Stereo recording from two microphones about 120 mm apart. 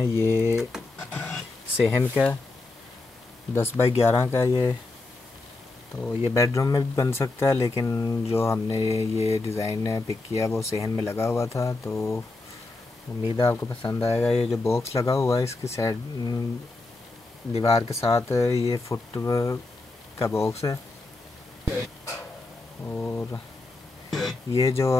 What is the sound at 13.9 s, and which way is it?
Speech, 20° left (ahead or behind).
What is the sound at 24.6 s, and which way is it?
Speech, 25° left (ahead or behind).